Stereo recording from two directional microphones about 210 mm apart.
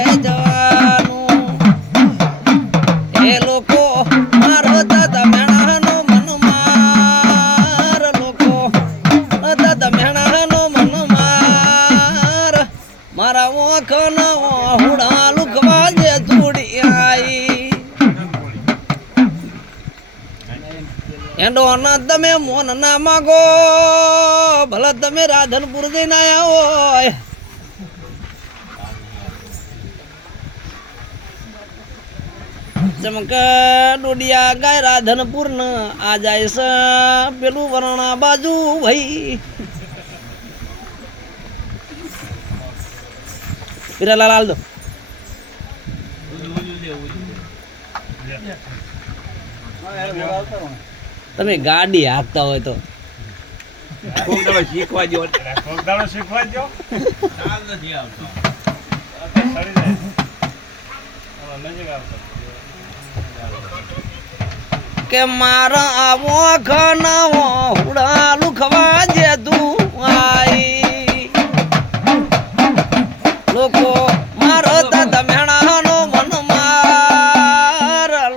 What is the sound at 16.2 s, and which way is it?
Music, 50° right (ahead or behind).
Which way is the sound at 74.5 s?
20° right (ahead or behind).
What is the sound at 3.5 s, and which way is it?
Music, 45° right (ahead or behind).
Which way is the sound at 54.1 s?
35° right (ahead or behind).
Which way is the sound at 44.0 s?
35° right (ahead or behind).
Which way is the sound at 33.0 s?
35° right (ahead or behind).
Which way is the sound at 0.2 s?
45° right (ahead or behind).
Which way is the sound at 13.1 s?
45° right (ahead or behind).